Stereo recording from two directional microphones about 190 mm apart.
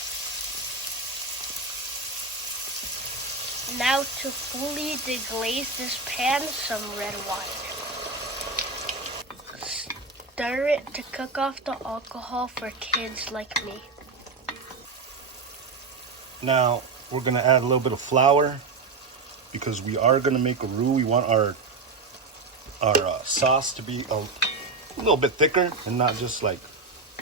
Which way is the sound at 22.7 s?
35° right (ahead or behind).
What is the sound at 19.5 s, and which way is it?
Stir, 35° right (ahead or behind).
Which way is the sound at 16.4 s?
30° right (ahead or behind).